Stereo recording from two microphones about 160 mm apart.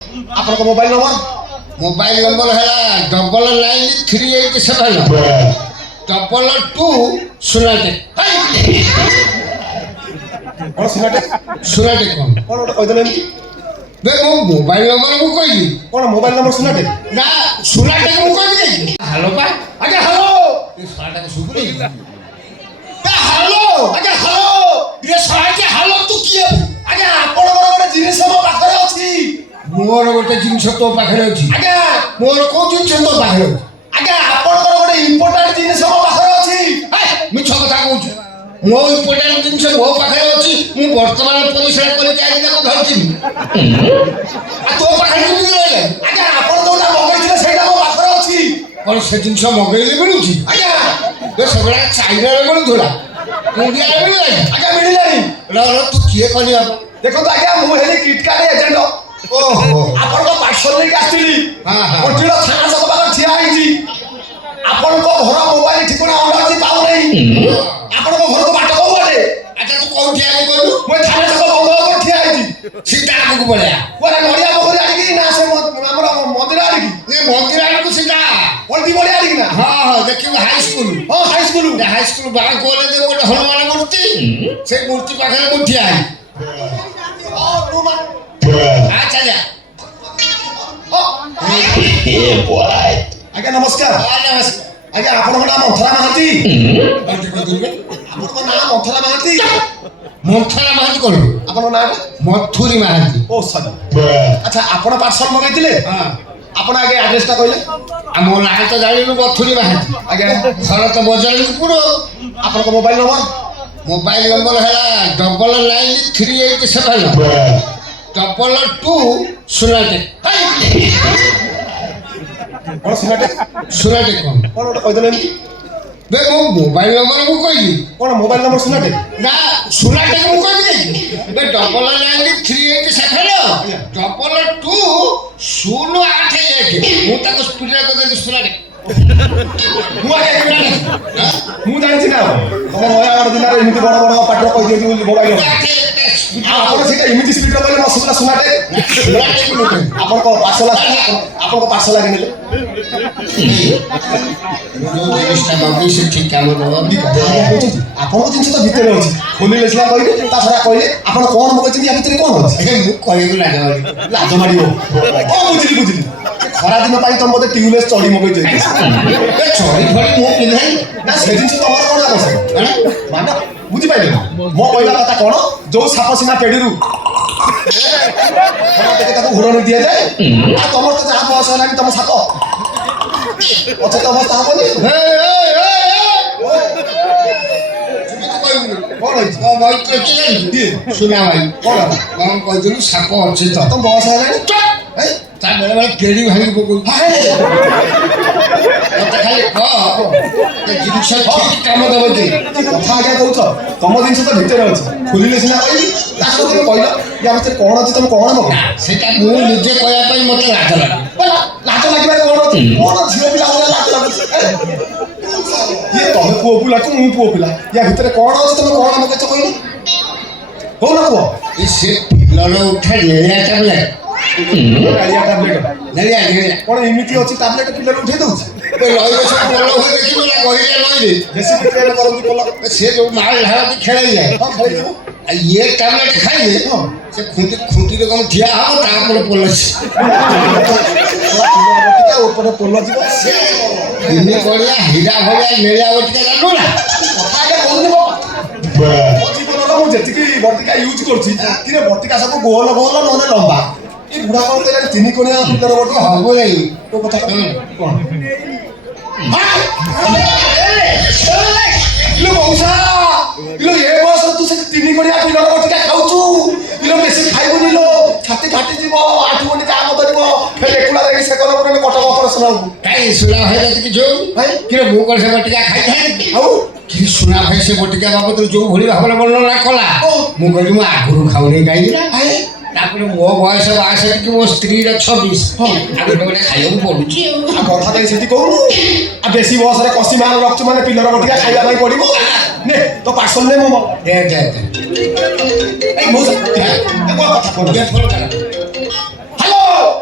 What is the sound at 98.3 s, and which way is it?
A man's voice, 45° right (ahead or behind).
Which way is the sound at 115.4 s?
35° right (ahead or behind).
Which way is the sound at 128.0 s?
35° right (ahead or behind).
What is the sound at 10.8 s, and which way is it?
A man's voice, 35° right (ahead or behind).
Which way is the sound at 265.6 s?
35° right (ahead or behind).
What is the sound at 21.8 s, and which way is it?
Speech, 90° left.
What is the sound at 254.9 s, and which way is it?
Speech, 40° right (ahead or behind).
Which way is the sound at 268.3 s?
35° right (ahead or behind).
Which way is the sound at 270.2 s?
35° right (ahead or behind).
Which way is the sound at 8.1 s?
35° right (ahead or behind).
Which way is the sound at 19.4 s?
45° right (ahead or behind).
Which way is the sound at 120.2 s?
35° right (ahead or behind).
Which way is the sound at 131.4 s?
45° right (ahead or behind).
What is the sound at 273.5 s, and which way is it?
Speech, 35° right (ahead or behind).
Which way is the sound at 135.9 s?
45° right (ahead or behind).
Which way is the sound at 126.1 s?
35° right (ahead or behind).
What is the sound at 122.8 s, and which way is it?
Speech, 35° right (ahead or behind).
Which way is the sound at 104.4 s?
40° right (ahead or behind).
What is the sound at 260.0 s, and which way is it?
Speech, 40° right (ahead or behind).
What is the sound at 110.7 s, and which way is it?
A man's voice, 35° right (ahead or behind).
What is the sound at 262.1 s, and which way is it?
Speech, 35° right (ahead or behind).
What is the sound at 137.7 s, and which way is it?
A man's voice, 45° right (ahead or behind).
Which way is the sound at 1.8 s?
35° right (ahead or behind).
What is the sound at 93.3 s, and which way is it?
A man's voice, 50° right (ahead or behind).